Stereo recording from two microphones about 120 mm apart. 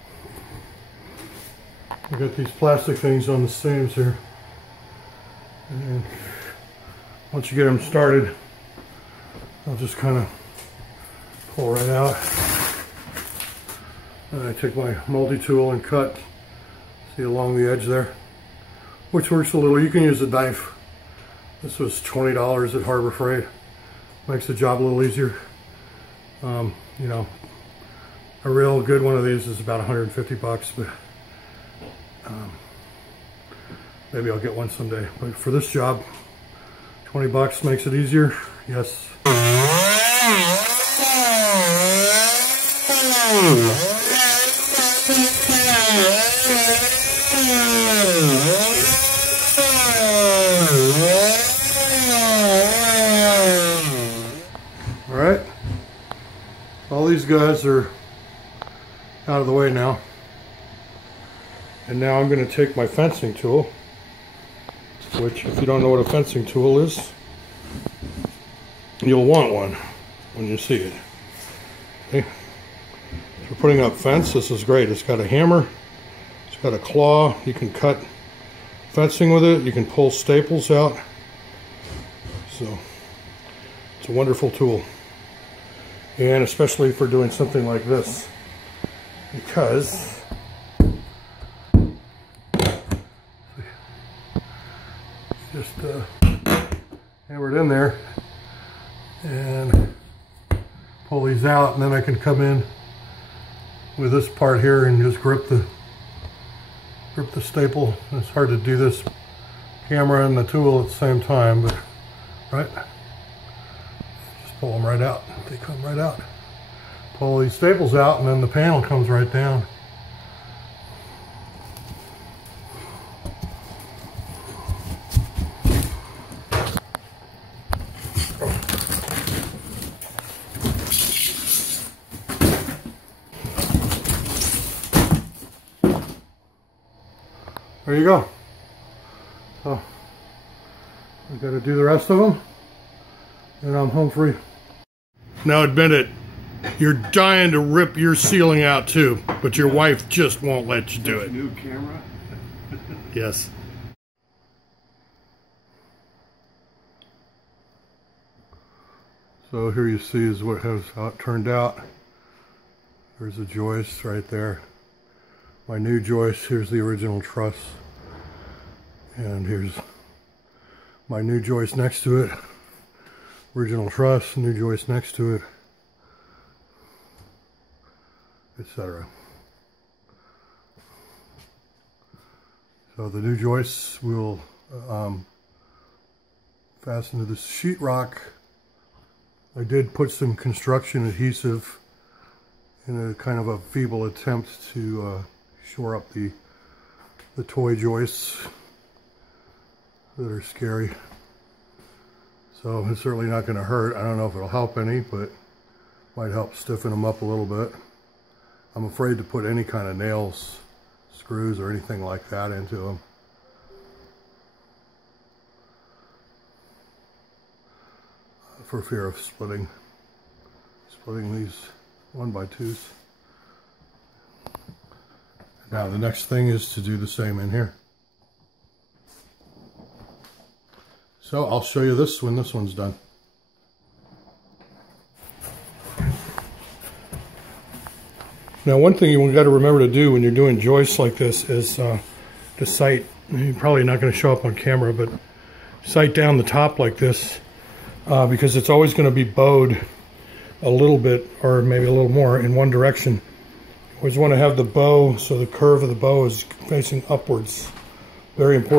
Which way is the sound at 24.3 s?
10° left (ahead or behind).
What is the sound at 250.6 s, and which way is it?
Speech, 35° right (ahead or behind).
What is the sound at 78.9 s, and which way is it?
Speech, centre (ahead or behind).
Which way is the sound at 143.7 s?
25° right (ahead or behind).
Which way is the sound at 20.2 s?
Centre (ahead or behind).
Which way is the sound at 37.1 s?
10° left (ahead or behind).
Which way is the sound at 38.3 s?
10° left (ahead or behind).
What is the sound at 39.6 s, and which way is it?
Vehicle, 5° left (ahead or behind).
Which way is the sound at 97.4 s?
15° left (ahead or behind).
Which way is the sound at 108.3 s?
5° left (ahead or behind).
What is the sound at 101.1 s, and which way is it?
Speech, 15° left (ahead or behind).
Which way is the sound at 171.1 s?
10° right (ahead or behind).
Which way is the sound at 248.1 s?
25° right (ahead or behind).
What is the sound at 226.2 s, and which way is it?
Speech, 25° right (ahead or behind).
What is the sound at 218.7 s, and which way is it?
Speech, 15° right (ahead or behind).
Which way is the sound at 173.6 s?
25° right (ahead or behind).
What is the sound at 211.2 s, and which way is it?
Speech, 15° right (ahead or behind).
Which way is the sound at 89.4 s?
15° left (ahead or behind).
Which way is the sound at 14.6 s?
15° left (ahead or behind).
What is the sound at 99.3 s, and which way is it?
Speech, 15° left (ahead or behind).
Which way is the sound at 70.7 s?
10° left (ahead or behind).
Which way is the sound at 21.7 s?
5° left (ahead or behind).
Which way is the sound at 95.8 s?
15° left (ahead or behind).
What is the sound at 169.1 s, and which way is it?
Speech, 30° right (ahead or behind).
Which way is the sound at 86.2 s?
20° left (ahead or behind).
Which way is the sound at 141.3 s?
20° right (ahead or behind).